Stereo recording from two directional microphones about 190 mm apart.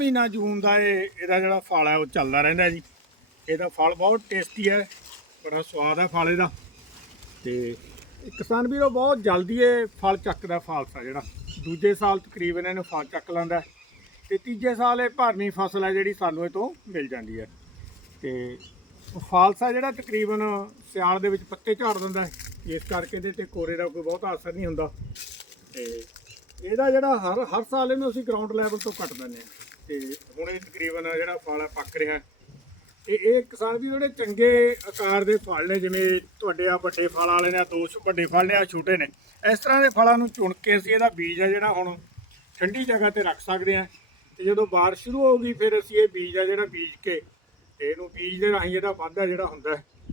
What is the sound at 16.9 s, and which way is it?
Speech, 5° right (ahead or behind).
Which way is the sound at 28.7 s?
65° left (ahead or behind).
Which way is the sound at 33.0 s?
20° right (ahead or behind).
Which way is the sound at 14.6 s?
5° right (ahead or behind).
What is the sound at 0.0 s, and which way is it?
Speech, 60° right (ahead or behind).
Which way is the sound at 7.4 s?
35° right (ahead or behind).